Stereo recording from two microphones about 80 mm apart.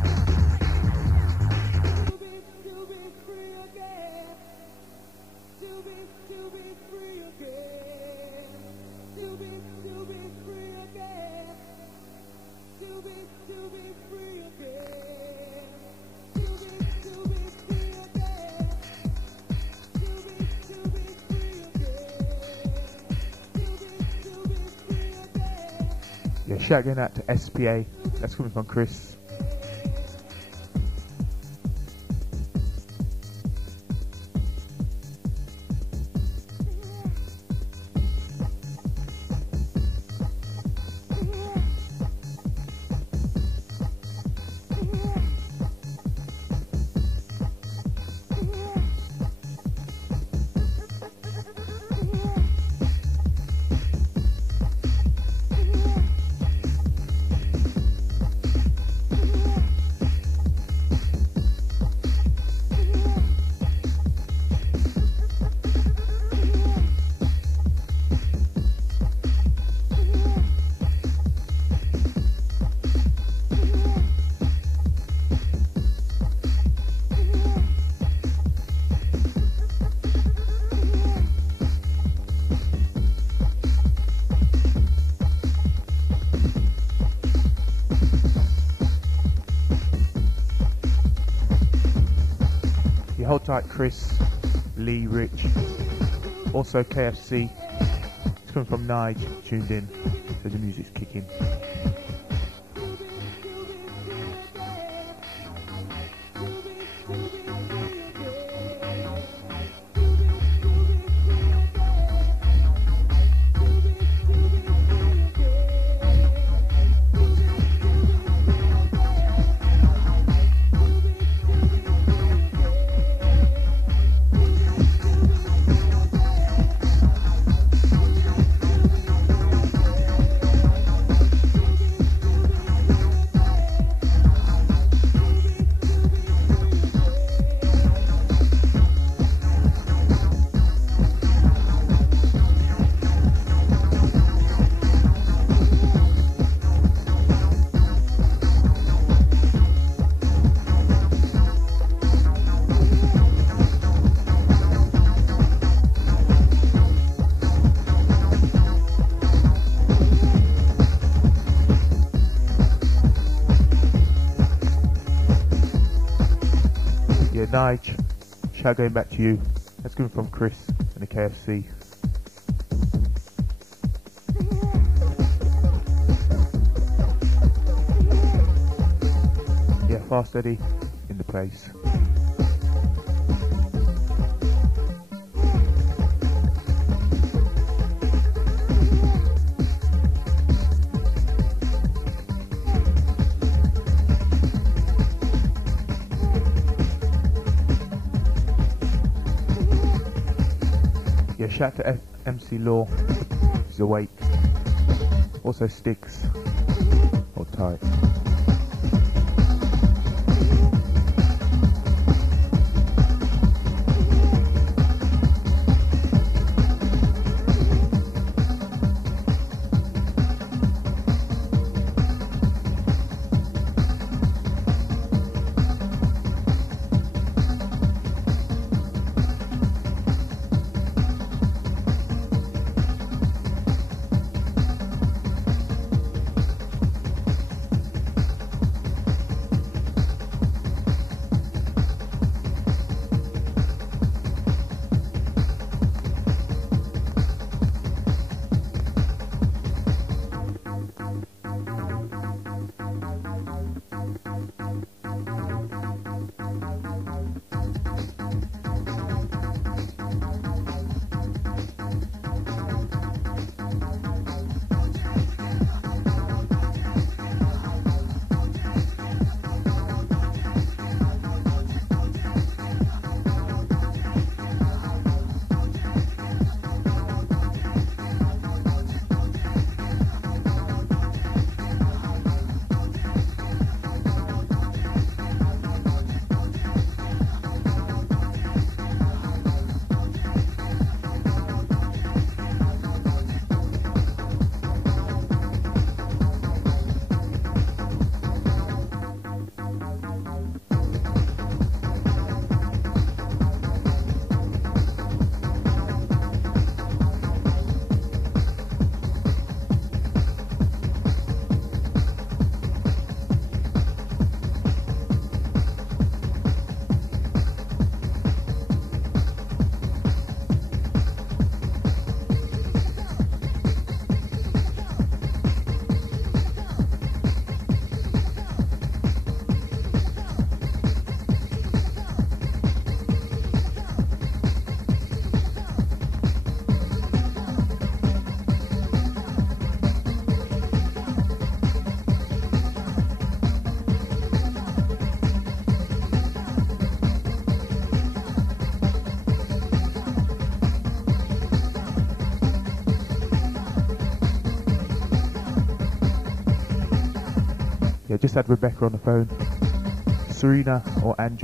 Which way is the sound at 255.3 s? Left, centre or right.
Right.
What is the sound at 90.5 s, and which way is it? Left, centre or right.
Music, right.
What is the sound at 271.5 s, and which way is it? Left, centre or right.
Music, right.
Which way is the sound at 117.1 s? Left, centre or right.
Right.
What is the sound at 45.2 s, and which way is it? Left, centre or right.
Music, right.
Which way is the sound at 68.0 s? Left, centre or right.
Right.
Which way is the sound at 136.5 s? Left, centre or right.
Right.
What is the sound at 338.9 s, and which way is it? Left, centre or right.
Music, right.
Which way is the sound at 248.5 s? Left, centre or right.
Right.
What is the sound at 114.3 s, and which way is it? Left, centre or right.
Music, right.